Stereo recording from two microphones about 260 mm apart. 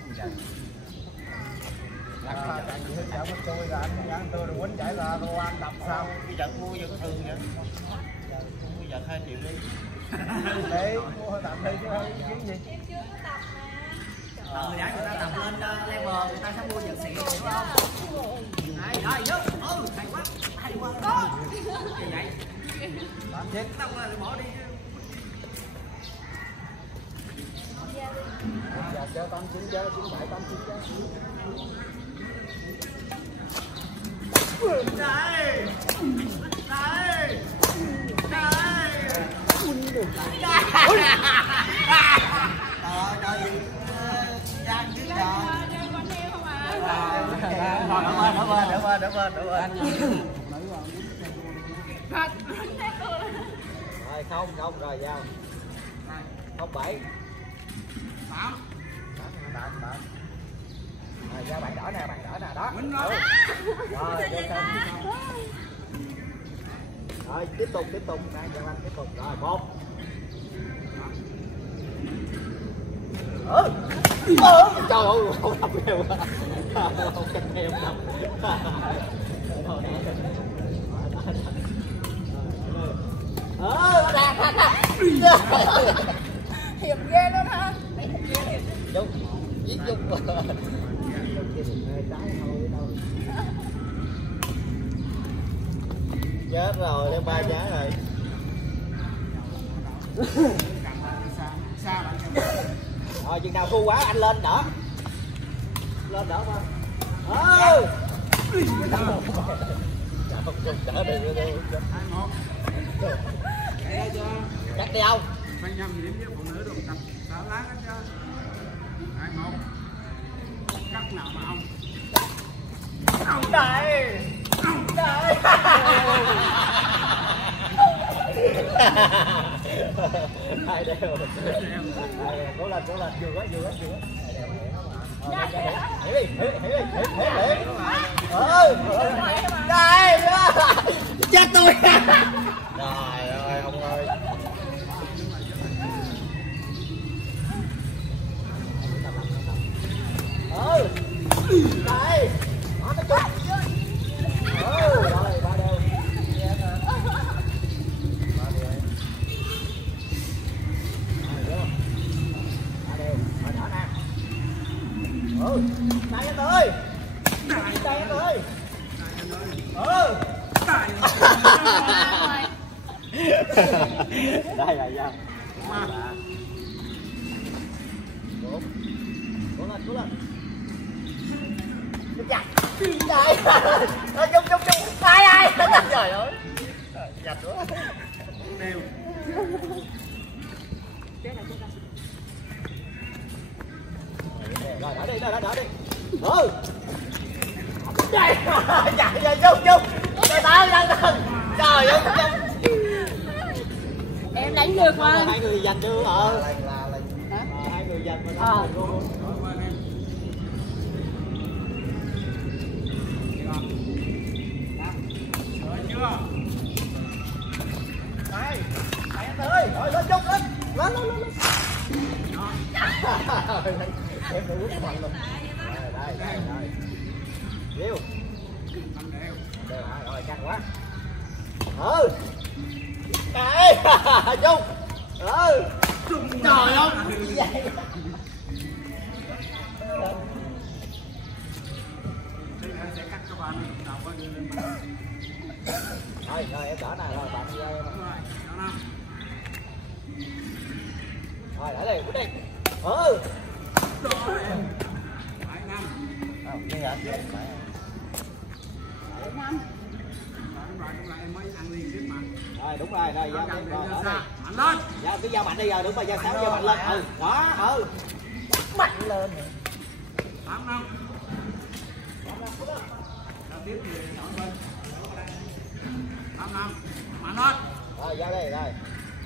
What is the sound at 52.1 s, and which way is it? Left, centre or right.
Chatter, centre.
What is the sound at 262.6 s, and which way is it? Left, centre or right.
Speech, left.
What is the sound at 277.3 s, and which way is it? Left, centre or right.
A man's voice, centre.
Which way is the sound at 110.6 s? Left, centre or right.
Centre.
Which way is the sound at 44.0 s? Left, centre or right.
Centre.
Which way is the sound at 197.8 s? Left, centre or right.
Centre.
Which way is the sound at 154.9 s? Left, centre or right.
Centre.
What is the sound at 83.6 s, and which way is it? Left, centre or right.
Speech, centre.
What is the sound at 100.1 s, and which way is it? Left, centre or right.
Speech, centre.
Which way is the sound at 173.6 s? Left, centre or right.
Left.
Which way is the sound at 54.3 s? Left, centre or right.
Centre.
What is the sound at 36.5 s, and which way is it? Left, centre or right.
Music, centre.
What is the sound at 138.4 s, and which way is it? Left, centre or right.
Speech, centre.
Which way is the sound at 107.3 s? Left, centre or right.
Left.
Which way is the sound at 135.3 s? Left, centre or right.
Centre.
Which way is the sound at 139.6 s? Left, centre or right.
Centre.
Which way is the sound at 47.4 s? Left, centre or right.
Centre.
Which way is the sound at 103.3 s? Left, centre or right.
Left.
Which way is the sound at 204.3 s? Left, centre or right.
Centre.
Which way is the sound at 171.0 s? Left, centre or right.
Centre.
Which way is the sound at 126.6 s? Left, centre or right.
Left.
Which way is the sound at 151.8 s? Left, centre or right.
Centre.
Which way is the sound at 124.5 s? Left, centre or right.
Centre.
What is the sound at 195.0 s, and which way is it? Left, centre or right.
A woman's voice, left.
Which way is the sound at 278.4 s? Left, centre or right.
Left.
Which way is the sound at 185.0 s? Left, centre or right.
Centre.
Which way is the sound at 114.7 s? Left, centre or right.
Left.